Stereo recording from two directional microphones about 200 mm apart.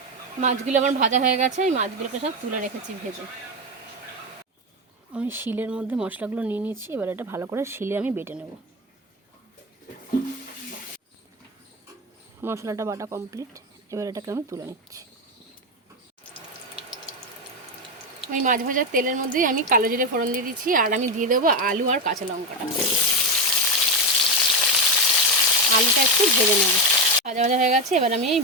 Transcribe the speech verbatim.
মাছগুলো আমার ভাজা হয়ে গেছে, এই মাছগুলোকে সব তুলে রেখেছি ভেজে। আমি শিলের মধ্যে মশলাগুলো নিয়ে নিচ্ছি, এবার এটা ভালো করে শিলে আমি বেটে নেব। মশলাটা বাটা কমপ্লিট, এবার এটাকে আমি তুলে নিচ্ছি। আমি মাছ ভাজার তেলের মধ্যেই আমি কালো জিরে ফোড়ন দিয়ে দিচ্ছি, আর আমি দিয়ে দেবো আলু আর কাঁচা লঙ্কাটা। আলুটা একটু ভেজে নেব, ভাজা ভাজা হয়ে গেছে। এবার আমি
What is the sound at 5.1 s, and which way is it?
Speech, 10° right (ahead or behind).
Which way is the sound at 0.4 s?
35° right (ahead or behind).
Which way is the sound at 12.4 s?
15° right (ahead or behind).